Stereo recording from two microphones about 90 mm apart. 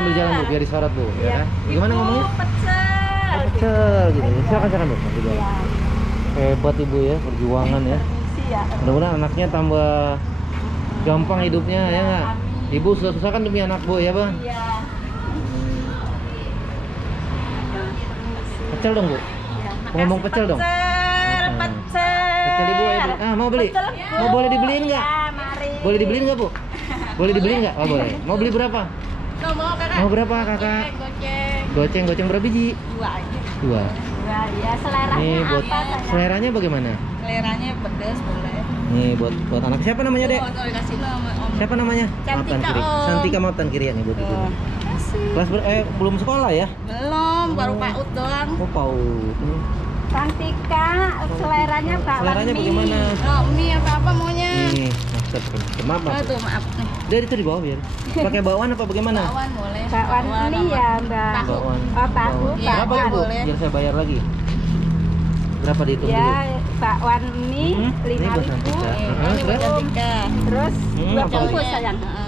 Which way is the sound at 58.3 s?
25° left (ahead or behind).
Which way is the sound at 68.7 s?
5° left (ahead or behind).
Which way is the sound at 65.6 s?
30° left (ahead or behind).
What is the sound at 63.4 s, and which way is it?
Speech, 25° left (ahead or behind).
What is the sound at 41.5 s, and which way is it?
Speech, 20° left (ahead or behind).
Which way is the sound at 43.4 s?
20° left (ahead or behind).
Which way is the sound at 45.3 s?
25° left (ahead or behind).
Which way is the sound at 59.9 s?
15° left (ahead or behind).